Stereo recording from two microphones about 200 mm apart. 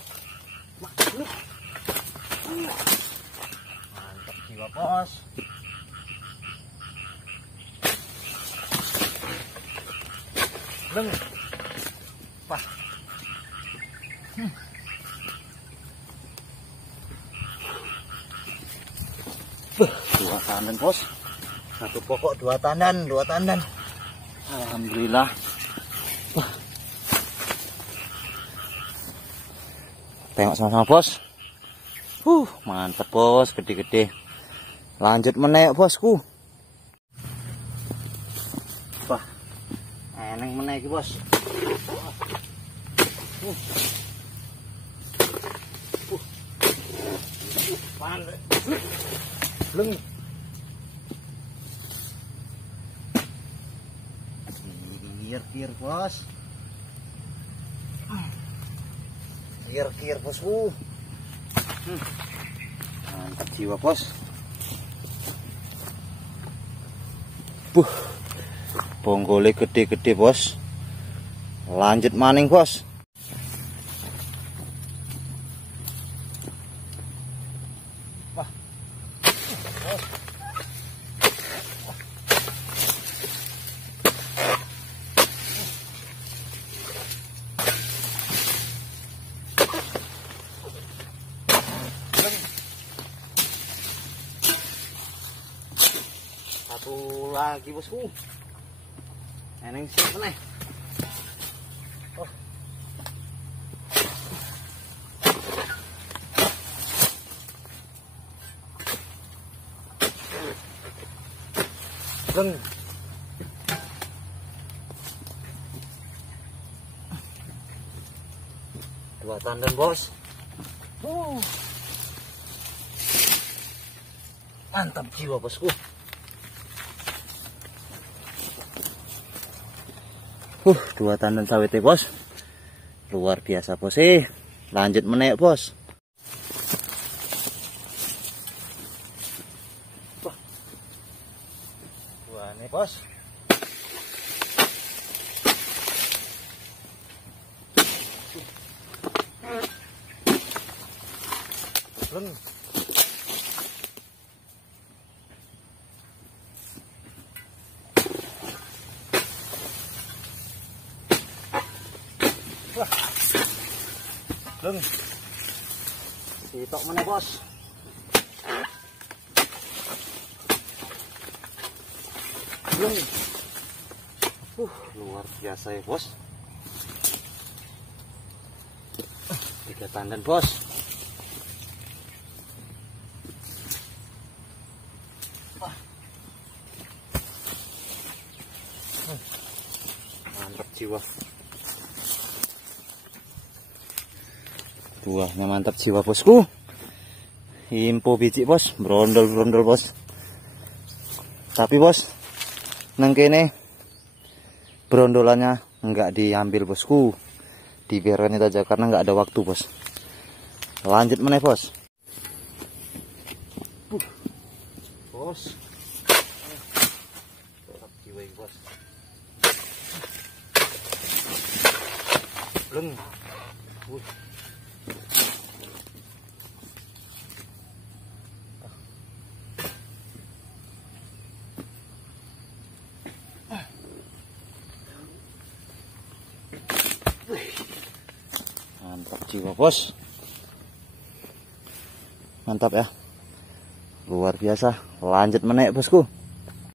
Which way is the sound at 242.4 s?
25° right (ahead or behind).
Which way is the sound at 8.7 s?
10° left (ahead or behind).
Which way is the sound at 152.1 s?
15° left (ahead or behind).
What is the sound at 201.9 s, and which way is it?
A man's voice, 10° right (ahead or behind).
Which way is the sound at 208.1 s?
20° right (ahead or behind).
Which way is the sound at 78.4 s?
20° left (ahead or behind).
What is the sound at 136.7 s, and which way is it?
Walk, 40° right (ahead or behind).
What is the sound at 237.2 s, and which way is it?
Walk, 5° right (ahead or behind).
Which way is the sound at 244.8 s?
15° right (ahead or behind).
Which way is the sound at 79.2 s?
5° left (ahead or behind).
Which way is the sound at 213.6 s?
35° left (ahead or behind).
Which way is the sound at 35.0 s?
20° left (ahead or behind).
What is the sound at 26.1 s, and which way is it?
Dog, 30° left (ahead or behind).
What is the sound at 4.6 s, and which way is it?
Speech, 15° left (ahead or behind).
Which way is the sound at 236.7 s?
10° right (ahead or behind).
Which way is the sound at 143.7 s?
60° left (ahead or behind).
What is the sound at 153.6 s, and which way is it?
Snake, 30° left (ahead or behind).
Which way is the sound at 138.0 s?
30° right (ahead or behind).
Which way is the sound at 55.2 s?
15° left (ahead or behind).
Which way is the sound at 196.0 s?
10° right (ahead or behind).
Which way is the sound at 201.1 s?
15° right (ahead or behind).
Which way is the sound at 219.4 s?
Centre (ahead or behind).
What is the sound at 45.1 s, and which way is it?
Wild animals, 10° left (ahead or behind).